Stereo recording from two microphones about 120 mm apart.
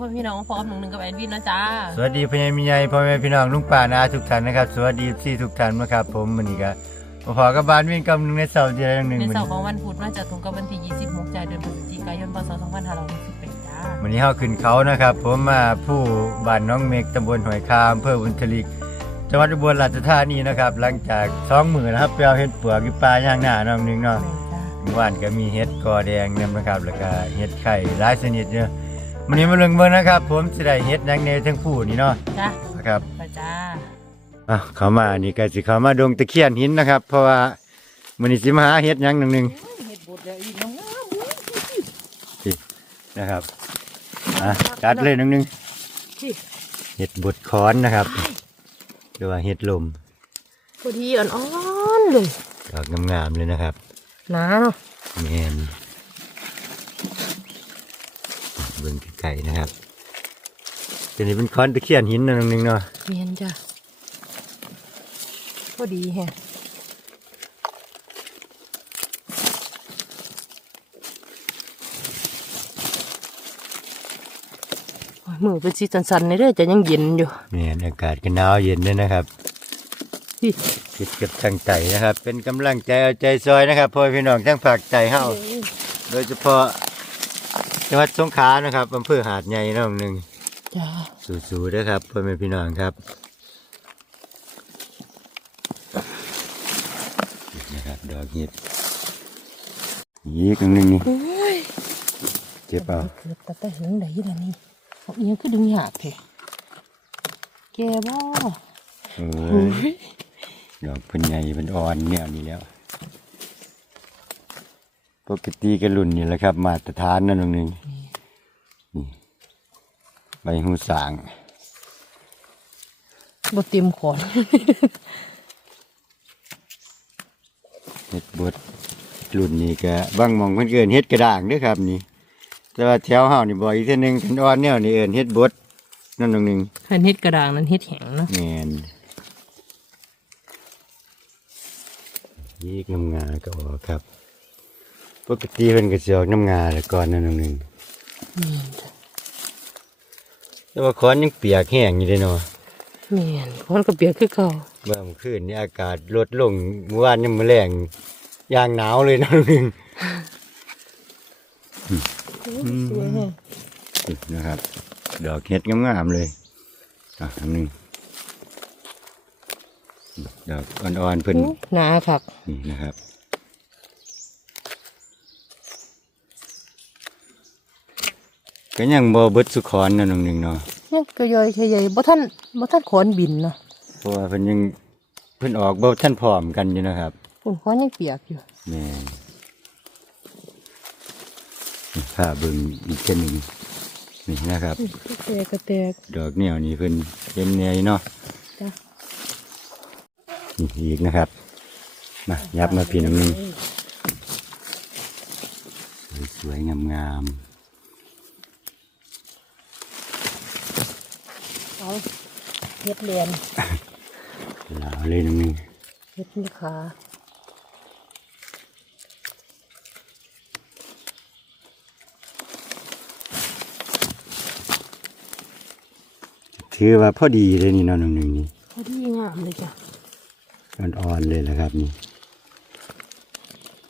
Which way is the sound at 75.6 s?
5° left (ahead or behind).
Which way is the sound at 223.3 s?
30° left (ahead or behind).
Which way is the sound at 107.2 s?
35° left (ahead or behind).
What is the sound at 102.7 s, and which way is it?
Speech, 25° left (ahead or behind).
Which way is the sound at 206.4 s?
15° left (ahead or behind).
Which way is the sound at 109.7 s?
60° left (ahead or behind).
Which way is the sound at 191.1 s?
5° right (ahead or behind).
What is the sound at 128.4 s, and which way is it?
Speech, 10° left (ahead or behind).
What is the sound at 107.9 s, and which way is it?
Speech, 40° left (ahead or behind).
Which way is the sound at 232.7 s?
10° left (ahead or behind).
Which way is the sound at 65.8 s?
5° right (ahead or behind).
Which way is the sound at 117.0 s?
15° left (ahead or behind).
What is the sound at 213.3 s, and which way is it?
Speech, 15° left (ahead or behind).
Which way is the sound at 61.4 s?
15° left (ahead or behind).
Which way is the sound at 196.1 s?
5° left (ahead or behind).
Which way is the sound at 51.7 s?
10° left (ahead or behind).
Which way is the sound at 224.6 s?
40° left (ahead or behind).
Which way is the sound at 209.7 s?
15° left (ahead or behind).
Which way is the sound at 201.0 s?
15° left (ahead or behind).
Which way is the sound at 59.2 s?
5° right (ahead or behind).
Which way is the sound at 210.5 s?
25° left (ahead or behind).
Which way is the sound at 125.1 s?
50° left (ahead or behind).